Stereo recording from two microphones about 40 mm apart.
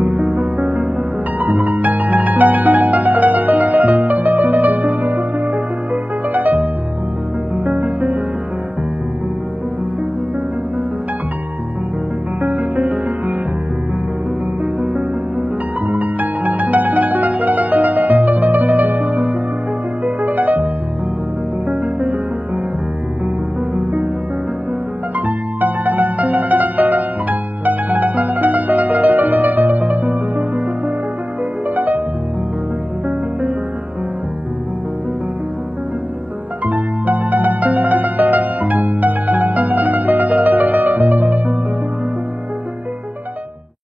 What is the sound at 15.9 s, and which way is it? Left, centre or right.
Music, right.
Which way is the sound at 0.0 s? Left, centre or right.
Right.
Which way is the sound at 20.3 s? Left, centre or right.
Right.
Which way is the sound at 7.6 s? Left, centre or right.
Right.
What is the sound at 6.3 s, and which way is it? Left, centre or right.
Music, right.